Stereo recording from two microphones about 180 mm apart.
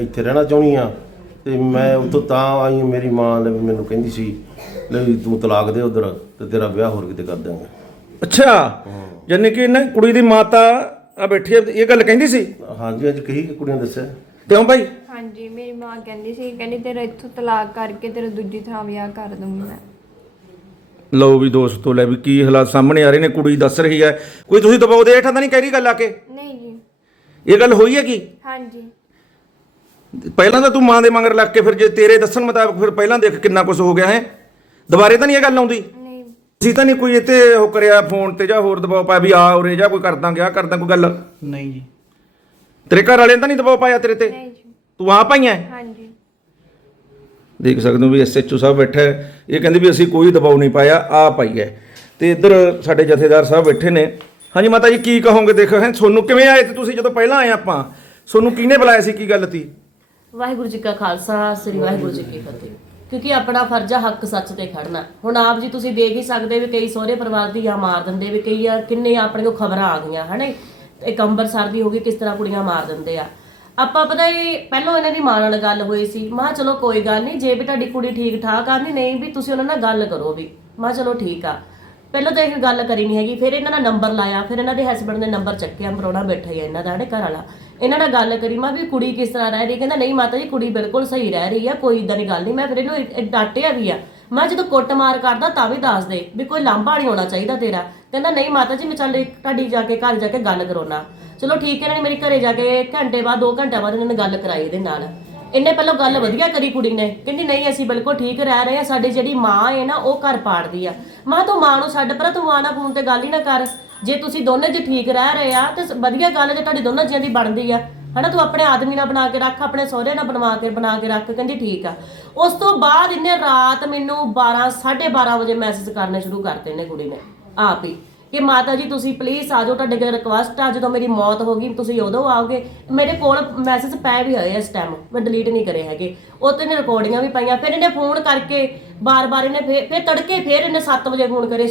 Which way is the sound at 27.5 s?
5° right (ahead or behind).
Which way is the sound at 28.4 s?
20° right (ahead or behind).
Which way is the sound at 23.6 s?
5° right (ahead or behind).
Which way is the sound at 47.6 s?
5° right (ahead or behind).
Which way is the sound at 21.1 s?
10° right (ahead or behind).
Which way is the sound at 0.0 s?
Centre (ahead or behind).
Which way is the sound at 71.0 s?
20° right (ahead or behind).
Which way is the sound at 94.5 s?
25° right (ahead or behind).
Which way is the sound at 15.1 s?
5° right (ahead or behind).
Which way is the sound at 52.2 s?
Centre (ahead or behind).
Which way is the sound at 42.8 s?
5° right (ahead or behind).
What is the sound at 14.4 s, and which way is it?
A man's voice, 20° right (ahead or behind).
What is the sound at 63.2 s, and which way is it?
A woman's voice, 20° right (ahead or behind).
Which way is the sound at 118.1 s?
25° right (ahead or behind).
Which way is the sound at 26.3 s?
15° right (ahead or behind).